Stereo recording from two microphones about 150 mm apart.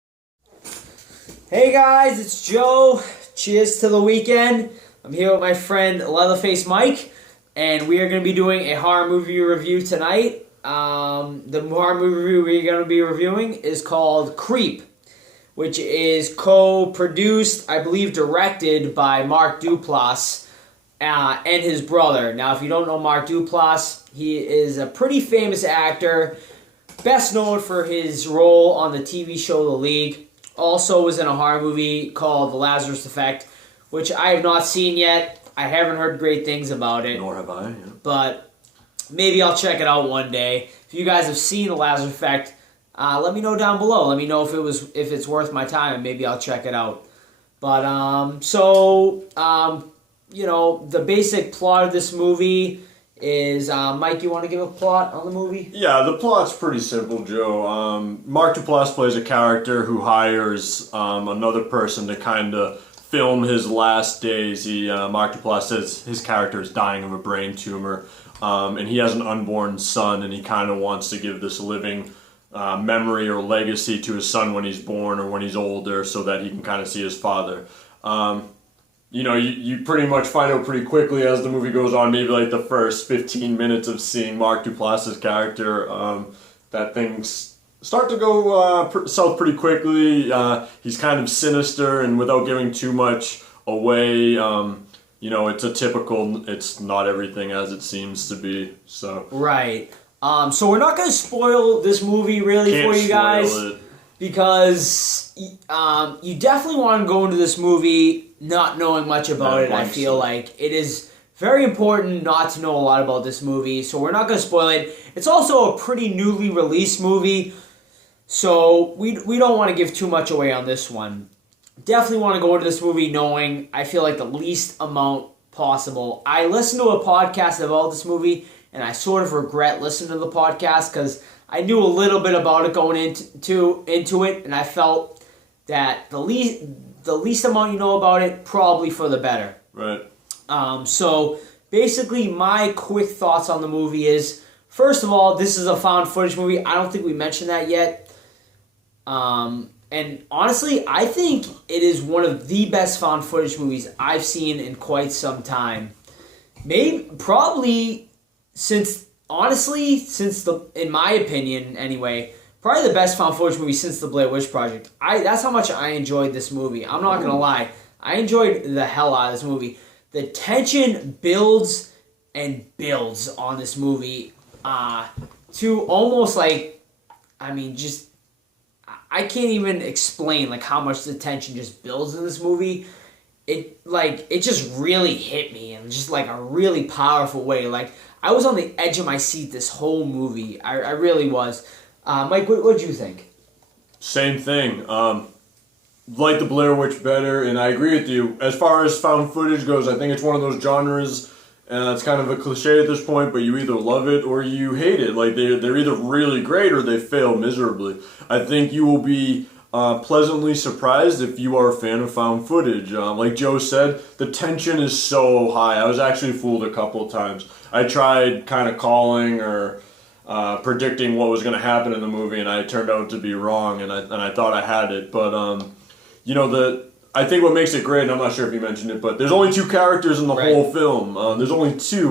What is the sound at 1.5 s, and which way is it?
Speech, 25° right (ahead or behind).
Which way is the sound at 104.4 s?
25° right (ahead or behind).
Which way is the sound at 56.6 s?
10° left (ahead or behind).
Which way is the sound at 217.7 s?
5° left (ahead or behind).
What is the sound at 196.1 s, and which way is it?
Speech, 5° left (ahead or behind).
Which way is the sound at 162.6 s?
25° right (ahead or behind).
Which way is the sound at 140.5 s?
30° right (ahead or behind).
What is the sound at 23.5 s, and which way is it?
A man's voice, 25° right (ahead or behind).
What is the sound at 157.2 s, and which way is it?
Speech, 25° right (ahead or behind).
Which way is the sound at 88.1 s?
5° left (ahead or behind).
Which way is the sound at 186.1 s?
25° right (ahead or behind).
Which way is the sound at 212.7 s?
5° left (ahead or behind).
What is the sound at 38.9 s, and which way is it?
A man's voice, 25° right (ahead or behind).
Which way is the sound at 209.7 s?
10° left (ahead or behind).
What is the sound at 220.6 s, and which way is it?
A man's voice, 5° left (ahead or behind).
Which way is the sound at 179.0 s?
25° right (ahead or behind).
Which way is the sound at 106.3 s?
25° right (ahead or behind).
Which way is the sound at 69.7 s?
5° left (ahead or behind).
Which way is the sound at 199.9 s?
5° left (ahead or behind).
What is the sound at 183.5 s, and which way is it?
Speech, 20° right (ahead or behind).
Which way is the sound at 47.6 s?
25° right (ahead or behind).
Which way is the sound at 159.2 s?
25° right (ahead or behind).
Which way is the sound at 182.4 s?
50° right (ahead or behind).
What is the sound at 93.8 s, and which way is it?
Speech, 5° left (ahead or behind).